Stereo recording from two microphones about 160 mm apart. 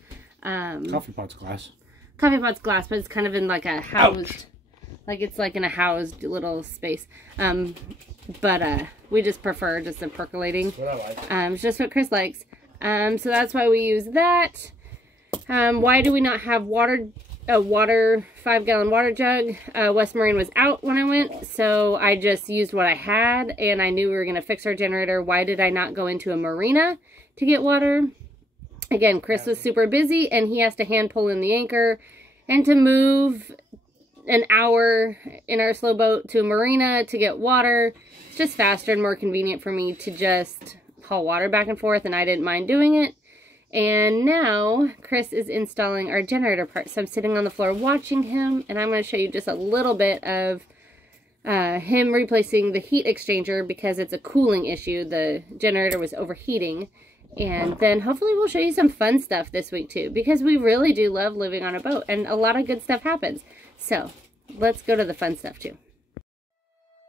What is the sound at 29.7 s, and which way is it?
Speech, 10° right (ahead or behind).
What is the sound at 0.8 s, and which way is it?
Speech, 90° right.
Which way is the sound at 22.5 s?
10° right (ahead or behind).